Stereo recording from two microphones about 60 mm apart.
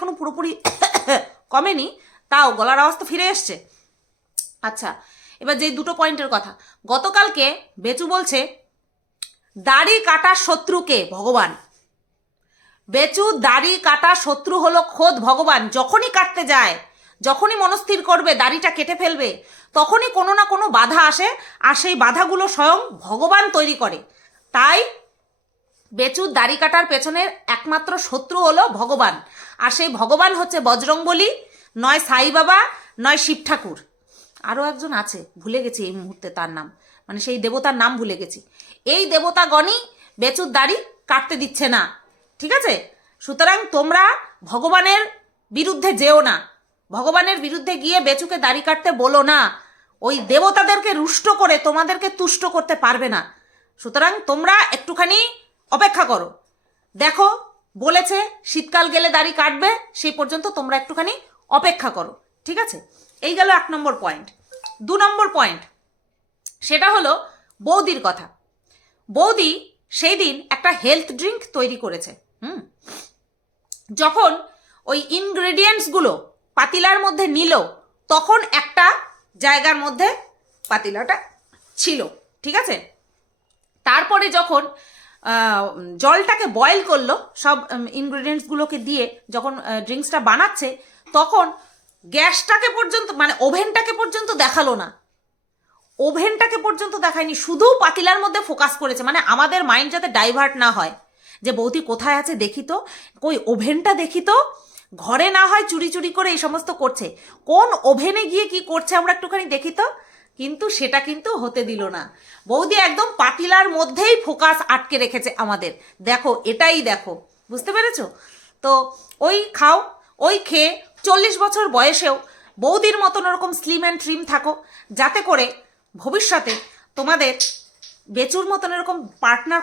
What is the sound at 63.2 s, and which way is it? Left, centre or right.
A woman's voice, centre.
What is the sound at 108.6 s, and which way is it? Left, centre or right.
Speech, centre.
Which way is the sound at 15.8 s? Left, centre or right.
Centre.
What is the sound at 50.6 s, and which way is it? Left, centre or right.
A woman's voice, right.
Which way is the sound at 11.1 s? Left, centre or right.
Centre.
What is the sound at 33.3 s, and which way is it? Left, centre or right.
A woman's voice, right.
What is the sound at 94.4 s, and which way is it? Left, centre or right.
A woman's voice, right.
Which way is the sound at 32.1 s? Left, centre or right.
Right.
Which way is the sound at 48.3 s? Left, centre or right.
Right.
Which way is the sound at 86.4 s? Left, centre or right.
Right.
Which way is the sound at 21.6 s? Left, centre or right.
Right.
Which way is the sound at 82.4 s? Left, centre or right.
Right.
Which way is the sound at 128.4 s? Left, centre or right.
Centre.